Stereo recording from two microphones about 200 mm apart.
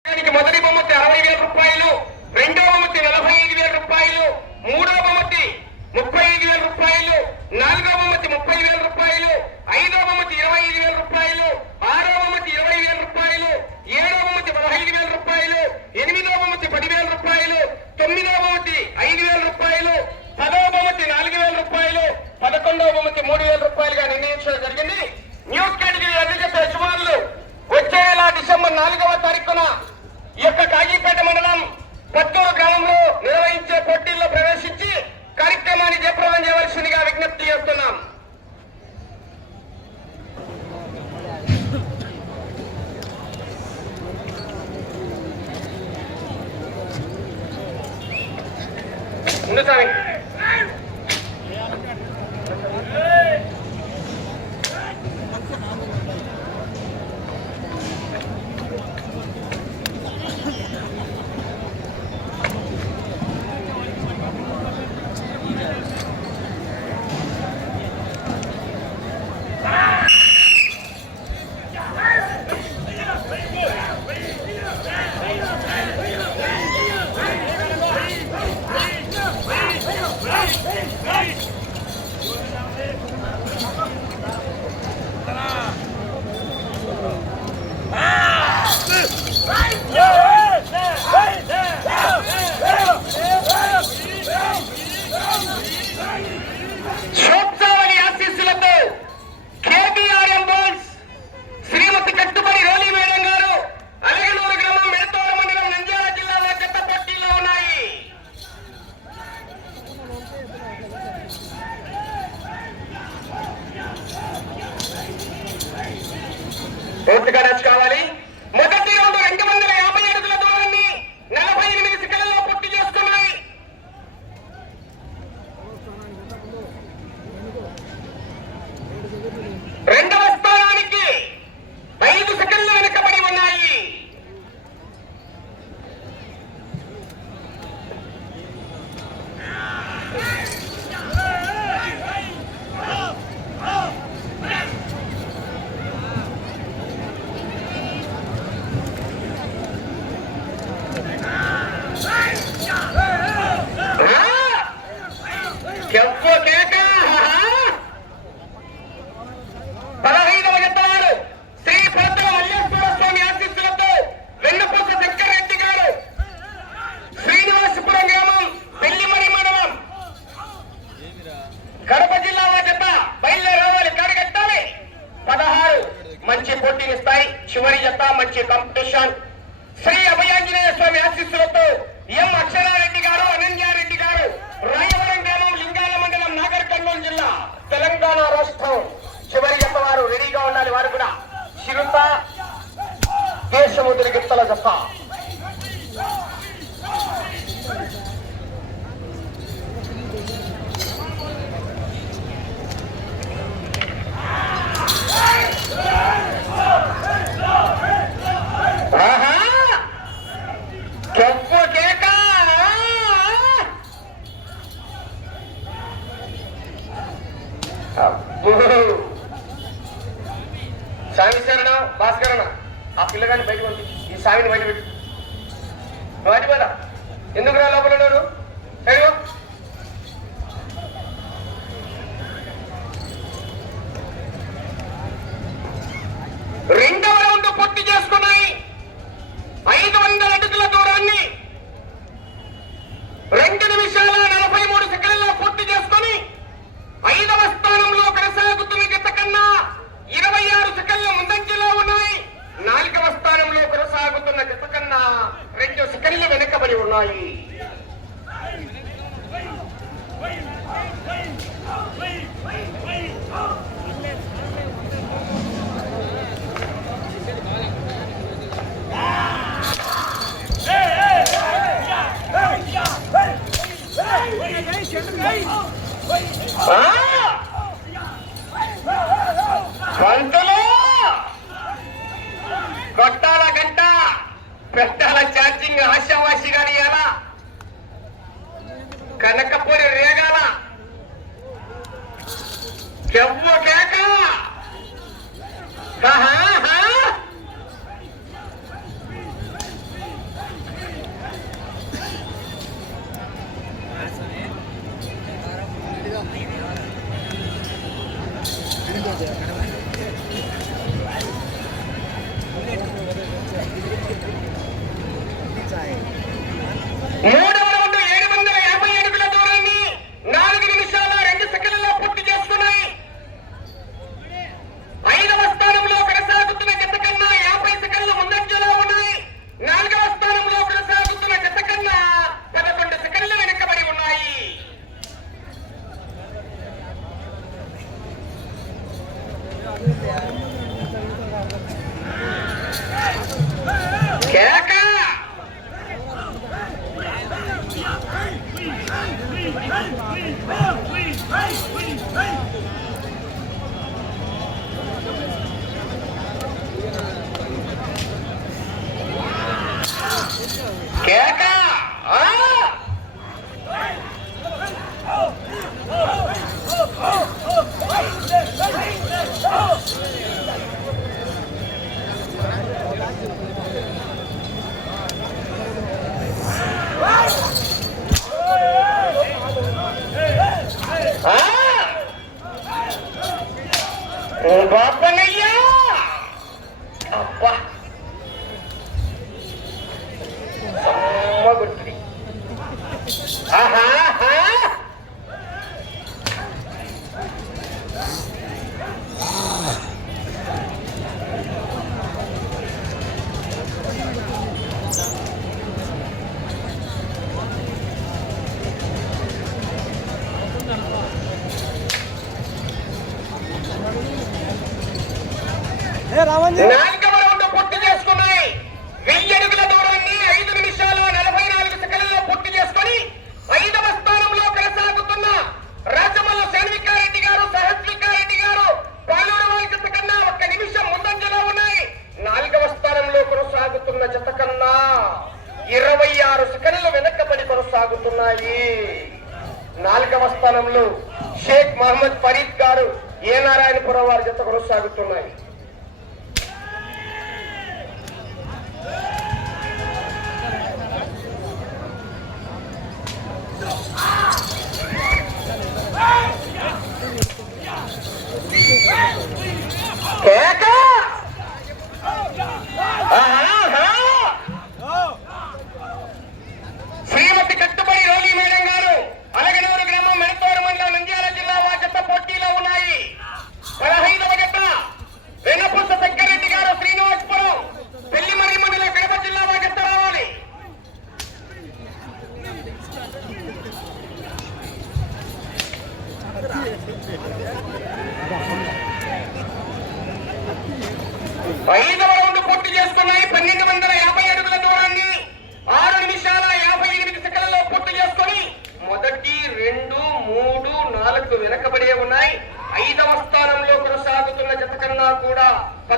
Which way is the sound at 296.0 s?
50° left (ahead or behind).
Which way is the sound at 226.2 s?
50° right (ahead or behind).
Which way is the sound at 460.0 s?
10° right (ahead or behind).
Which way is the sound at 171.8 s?
45° left (ahead or behind).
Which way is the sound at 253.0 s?
55° right (ahead or behind).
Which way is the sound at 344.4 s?
50° left (ahead or behind).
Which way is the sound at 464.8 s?
10° left (ahead or behind).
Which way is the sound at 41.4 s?
50° left (ahead or behind).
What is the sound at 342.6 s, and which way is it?
Music, 5° right (ahead or behind).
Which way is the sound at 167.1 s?
45° left (ahead or behind).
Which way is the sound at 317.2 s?
55° left (ahead or behind).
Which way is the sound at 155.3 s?
Centre (ahead or behind).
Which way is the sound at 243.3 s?
55° right (ahead or behind).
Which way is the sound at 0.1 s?
50° left (ahead or behind).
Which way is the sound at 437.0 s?
50° right (ahead or behind).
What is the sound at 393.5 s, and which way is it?
Speech, 45° right (ahead or behind).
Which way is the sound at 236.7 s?
55° right (ahead or behind).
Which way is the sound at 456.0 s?
5° right (ahead or behind).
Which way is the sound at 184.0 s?
45° left (ahead or behind).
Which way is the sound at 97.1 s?
50° left (ahead or behind).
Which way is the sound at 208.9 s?
45° right (ahead or behind).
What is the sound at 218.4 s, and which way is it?
Sheep, 50° right (ahead or behind).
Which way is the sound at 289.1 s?
50° left (ahead or behind).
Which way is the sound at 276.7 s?
35° left (ahead or behind).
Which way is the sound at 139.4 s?
Centre (ahead or behind).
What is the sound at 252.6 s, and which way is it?
Chatter, 55° right (ahead or behind).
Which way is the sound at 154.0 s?
55° left (ahead or behind).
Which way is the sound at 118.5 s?
50° left (ahead or behind).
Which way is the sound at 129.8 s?
55° left (ahead or behind).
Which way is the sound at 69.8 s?
60° right (ahead or behind).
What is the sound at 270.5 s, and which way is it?
Basketball bounce, centre (ahead or behind).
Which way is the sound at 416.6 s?
55° right (ahead or behind).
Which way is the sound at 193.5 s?
15° right (ahead or behind).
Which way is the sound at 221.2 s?
50° right (ahead or behind).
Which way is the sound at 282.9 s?
45° left (ahead or behind).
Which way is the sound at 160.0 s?
50° left (ahead or behind).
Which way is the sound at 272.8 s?
Centre (ahead or behind).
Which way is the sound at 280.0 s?
45° left (ahead or behind).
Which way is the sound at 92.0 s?
5° right (ahead or behind).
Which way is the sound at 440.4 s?
45° right (ahead or behind).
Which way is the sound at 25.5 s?
10° left (ahead or behind).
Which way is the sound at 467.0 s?
45° left (ahead or behind).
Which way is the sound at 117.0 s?
55° left (ahead or behind).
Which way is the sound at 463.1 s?
35° left (ahead or behind).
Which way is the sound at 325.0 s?
50° left (ahead or behind).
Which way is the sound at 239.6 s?
55° right (ahead or behind).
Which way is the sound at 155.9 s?
50° left (ahead or behind).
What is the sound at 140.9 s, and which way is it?
Music, centre (ahead or behind).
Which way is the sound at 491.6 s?
50° left (ahead or behind).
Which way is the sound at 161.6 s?
50° left (ahead or behind).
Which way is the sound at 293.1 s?
55° left (ahead or behind).